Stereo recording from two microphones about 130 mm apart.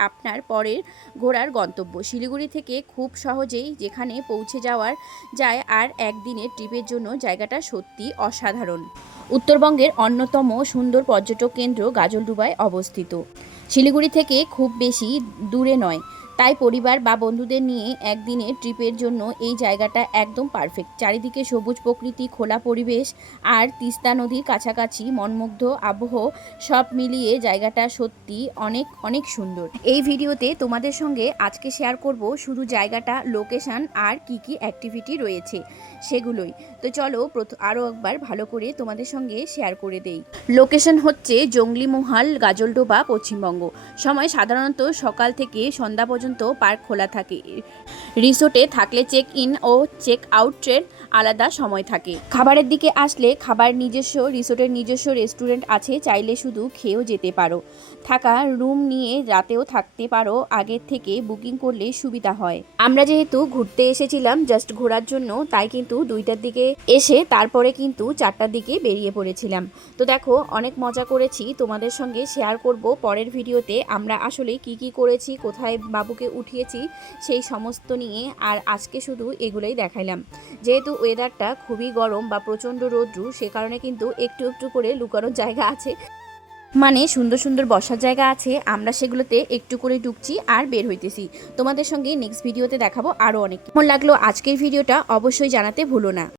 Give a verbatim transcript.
আপনার পরের ঘোরার গন্তব্য। শিলিগুড়ি থেকে খুব সহজেই যেখানে পৌঁছে যাওয়ার যায় আর একদিনের ট্রিপের জন্য জায়গাটা সত্যি অসাধারণ। উত্তরবঙ্গের অন্যতম সুন্দর পর্যটক কেন্দ্র গাজলডোবায় অবস্থিত। শিলিগুড়ি থেকে খুব বেশি দূরে নয়, তাই পরিবার বা বন্ধুদের নিয়ে একদিনের ট্রিপের জন্য এই জায়গাটা একদম পারফেক্ট। চারিদিকে সবুজ প্রকৃতি, খোলা পরিবেশ আর তিস্তা নদীর কাছাকাছি মনমুগ্ধ আবহ, সব মিলিয়ে জায়গাটা সত্যি অনেক অনেক সুন্দর। এই ভিডিওতে তোমাদের সঙ্গে আজকে শেয়ার করব শুধু জায়গাটা, লোকেশান আর কি কি অ্যাক্টিভিটি রয়েছে সেগুলোই। তো চলো আরও একবার ভালো করে তোমাদের সঙ্গে শেয়ার করে দেই। লোকেশন হচ্ছে জঙ্গলিমহল, গাজলডোবা, পশ্চিমবঙ্গ। সময় সাধারণত সকাল থেকে সন্ধ্যা পর্যন্ত পার্ক খোলা থাকে। রিসোর্টে থাকলে চেক ইন ও চেক আউটের আলাদা সময় থাকে। খাবারের দিকে আসলে খাবার নিজস্ব, রিসোর্টের নিজস্ব রেস্টুরেন্ট আছে, চাইলে শুধু খেয়েও যেতে পারো। থাকা রুম নিয়ে রাতেও থাকতে পারো, আগের থেকে বুকিং করলে সুবিধা হয়। আমরা যেহেতু ঘুরতে এসেছিলাম জাস্ট ঘোরার জন্য, তাই কিন্তু দুইটার দিকে এসে তারপরে কিন্তু চারটার দিকে বেরিয়ে পড়েছিলাম। তো দেখো অনেক মজা করেছি, তোমাদের সঙ্গে শেয়ার করব পরের ভিডিওতে আমরা আসলে কি কি করেছি, কোথায় বাবুকে উঠিয়েছি সেই সমস্ত নিয়ে। আর আজকে শুধু এগুলোই দেখাইলাম। যেহেতু ওয়েদারটা খুবই গরম বা প্রচণ্ড রৌদ্র, সে কারণে কিন্তু একটু একটু করে লুকানোর জায়গা আছে, মানে সুন্দর সুন্দর বসার জায়গা আছে। আমরা সেগুলোতে একটু করে ঢুকছি আর বের হইতেছি। তোমাদের সঙ্গে নেক্সট ভিডিওতে দেখাবো আরও অনেক। কেমন লাগলো আজকের ভিডিওটা অবশ্যই জানাতে ভুলো না।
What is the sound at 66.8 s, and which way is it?
A woman's voice, 35° right (ahead or behind).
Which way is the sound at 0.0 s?
40° right (ahead or behind).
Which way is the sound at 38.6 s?
30° right (ahead or behind).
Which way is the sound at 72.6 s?
10° right (ahead or behind).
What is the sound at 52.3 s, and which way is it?
A woman's voice, 35° right (ahead or behind).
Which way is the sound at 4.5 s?
35° right (ahead or behind).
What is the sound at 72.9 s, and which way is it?
Speech, 35° right (ahead or behind).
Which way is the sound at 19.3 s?
35° right (ahead or behind).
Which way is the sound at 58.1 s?
35° right (ahead or behind).